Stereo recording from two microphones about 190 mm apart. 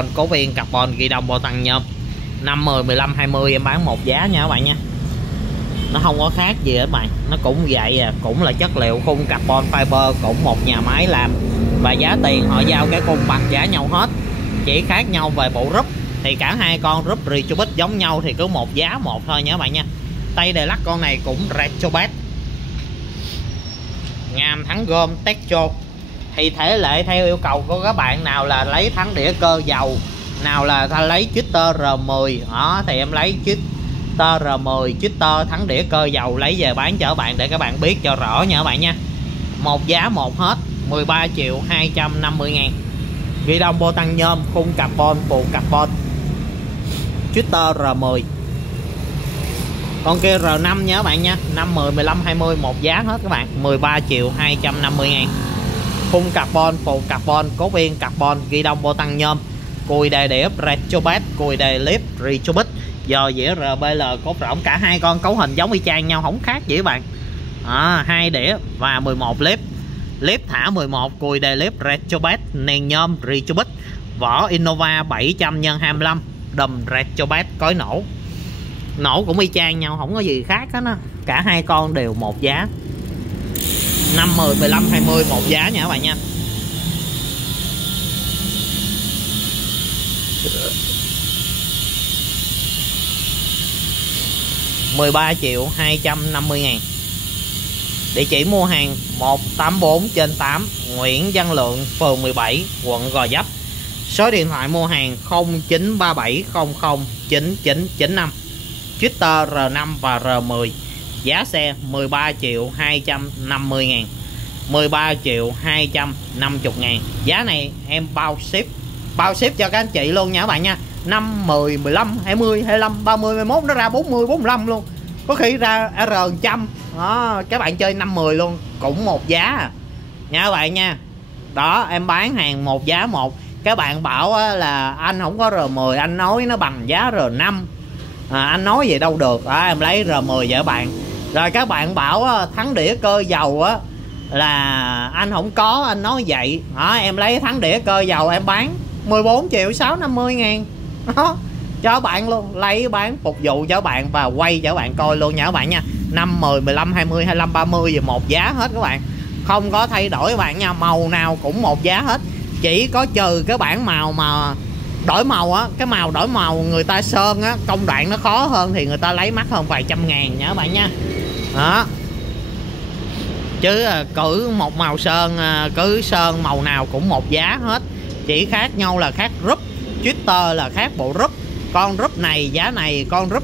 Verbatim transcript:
Có viên carbon ghi đông bo tăng nhôm năm, mười, mười lăm, hai mươi em bán một giá nha các bạn nha. Nó không có khác gì các bạn, nó cũng vậy à, cũng là chất liệu khung carbon fiber, cũng một nhà máy làm và giá tiền họ giao cái khung bằng giá nhau hết, chỉ khác nhau về bộ rúp. Thì cả hai con rúp Retrobit giống nhau thì cứ một giá một thôi nha các bạn nha. Tay đề lắc con này cũng Retrobit, ngàm thắng gom Techo. Thì thể lệ theo yêu cầu của các bạn, nào là lấy thắng đĩa cơ dầu, nào là ta lấy Twitter R mười đó, thì em lấy Twitter R mười, Twitter thắng đĩa cơ dầu lấy về bán cho các bạn để các bạn biết cho rõ nha các bạn nha. Một giá một hết, mười ba triệu hai trăm năm mươi ngàn. Ghi đông bo tăng nhôm, khung carbon, phụ carbon, Twitter R mười. Con kia R năm nha các bạn nha, năm, mười, mười lăm, hai mươi một giá hết các bạn, mười ba triệu hai trăm năm mươi ngàn. Khung carbon, phụ carbon, cốt yên carbon, ghi đông bo tăng nhôm, cùi đề đĩa Retrobit, cùi đề clip Retrobit, giò dĩa R B L cốt rỗng. Cả hai con cấu hình giống y chang nhau, không khác gì các bạn. À, hai đĩa và mười một clip. Clip thả mười một, cùi đề clip Retrobit, nền nhôm Retrobit, vỏ Innova bảy trăm nhân hai mươi lăm, đùm Retrobit, cối nổ. Nổ cũng y chang nhau, không có gì khác hết á. Cả hai con đều một giá. năm, mười, mười lăm, hai mươi một giá nha các bạn nha. mười ba triệu hai trăm năm mươi ngàn. Địa chỉ mua hàng một tám bốn trên tám Nguyễn Văn Lượng, phường mười bảy, quận Gò Vấp. Số điện thoại mua hàng không chín ba bảy không không chín chín chín năm. Twitter R năm và R mười. Giá xe mười ba triệu hai trăm năm mươi ngàn, mười ba triệu hai trăm năm mươi ngàn. Giá này em bao ship, bao ship cho các anh chị luôn nha các bạn nha. Năm, mười, mười lăm, hai mươi, hai mươi lăm, ba mươi, hai mươi mốt nó ra bốn mươi, bốn mươi lăm luôn. Có khi ra R một trăm đó, các bạn chơi năm, mười luôn cũng một giá nha các bạn nha. Đó, em bán hàng một giá một. Các bạn bảo là anh không có R mười, anh nói nó bằng giá R năm, à, anh nói vậy đâu được. À, em lấy R mười vậy các bạn. Rồi các bạn bảo thắng đĩa cơ dầu á là anh không có, anh nói vậy. Đó, em lấy thắng đĩa cơ dầu em bán mười bốn triệu sáu trăm năm mươi ngàn. Đó, cho bạn luôn, lấy bán phục vụ cho bạn và quay cho bạn coi luôn nha các bạn nha. Năm, mười, mười lăm, hai mươi, hai mươi lăm, ba mươi gì một giá hết các bạn, không có thay đổi các bạn nha. Màu nào cũng một giá hết, chỉ có trừ cái bản màu mà đổi màu á, cái màu đổi màu người ta sơn á, công đoạn nó khó hơn thì người ta lấy mắc hơn vài trăm ngàn nha các bạn nha. Đó, chứ cứ một màu sơn, cứ sơn màu nào cũng một giá hết, chỉ khác nhau là khác group. Twitter là khác bộ group. Con group này giá này, con group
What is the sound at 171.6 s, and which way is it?
Speech, 5° left (ahead or behind).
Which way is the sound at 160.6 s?
5° left (ahead or behind).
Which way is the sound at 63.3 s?
20° left (ahead or behind).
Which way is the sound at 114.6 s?
Centre (ahead or behind).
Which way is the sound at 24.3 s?
5° left (ahead or behind).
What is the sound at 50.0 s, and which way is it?
Speech, 10° right (ahead or behind).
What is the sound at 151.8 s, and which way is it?
Speech, 10° left (ahead or behind).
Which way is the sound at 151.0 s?
10° left (ahead or behind).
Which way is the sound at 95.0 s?
5° left (ahead or behind).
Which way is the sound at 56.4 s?
5° right (ahead or behind).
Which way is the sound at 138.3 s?
10° left (ahead or behind).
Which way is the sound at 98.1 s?
5° left (ahead or behind).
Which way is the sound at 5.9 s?
25° right (ahead or behind).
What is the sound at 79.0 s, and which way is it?
Speech, 5° right (ahead or behind).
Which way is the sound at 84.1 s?
5° right (ahead or behind).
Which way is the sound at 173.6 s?
5° left (ahead or behind).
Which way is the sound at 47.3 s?
15° right (ahead or behind).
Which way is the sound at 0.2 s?
5° left (ahead or behind).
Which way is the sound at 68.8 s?
5° left (ahead or behind).